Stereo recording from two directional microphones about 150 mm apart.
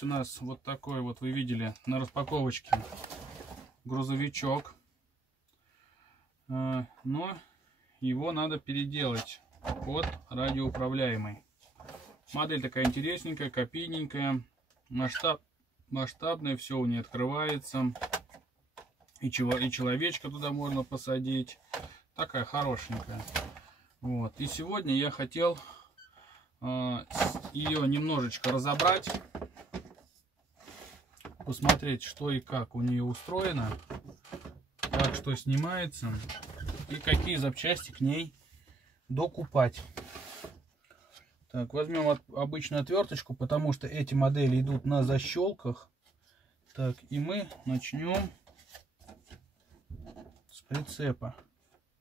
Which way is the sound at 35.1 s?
10° left (ahead or behind).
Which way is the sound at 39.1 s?
5° left (ahead or behind).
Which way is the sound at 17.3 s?
15° left (ahead or behind).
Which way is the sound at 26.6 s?
20° left (ahead or behind).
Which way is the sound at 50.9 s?
5° left (ahead or behind).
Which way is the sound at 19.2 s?
20° left (ahead or behind).